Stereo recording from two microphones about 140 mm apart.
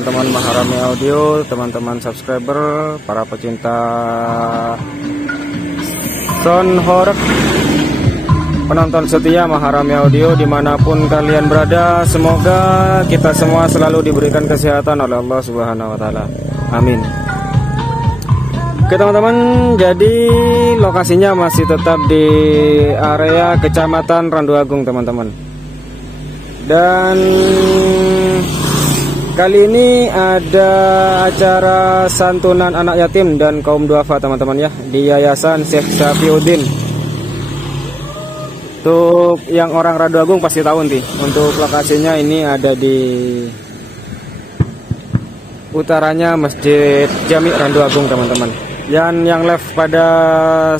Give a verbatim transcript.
Teman Maharami Audio, teman-teman subscriber, para pecinta sound horeg, penonton setia Maharami Audio dimanapun kalian berada, semoga kita semua selalu diberikan kesehatan oleh Allah Subhanahu wa Ta'ala. Amin. Oke teman-teman, jadi lokasinya masih tetap di area Kecamatan Randu Agung teman-teman. Dan kali ini ada acara santunan anak yatim dan kaum duafa teman-teman ya, di Yayasan Syekh Safiuddin. Untuk yang orang Randu Agung pasti tahu nih, untuk lokasinya ini ada di utaranya Masjid Jami Randu Agung teman-teman. Dan yang live pada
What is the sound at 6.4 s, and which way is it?
A man's voice, 5° right (ahead or behind).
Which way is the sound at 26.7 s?
20° right (ahead or behind).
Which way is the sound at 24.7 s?
15° right (ahead or behind).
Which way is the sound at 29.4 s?
20° right (ahead or behind).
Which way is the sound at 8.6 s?
Centre (ahead or behind).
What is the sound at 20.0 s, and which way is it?
Speech, 15° left (ahead or behind).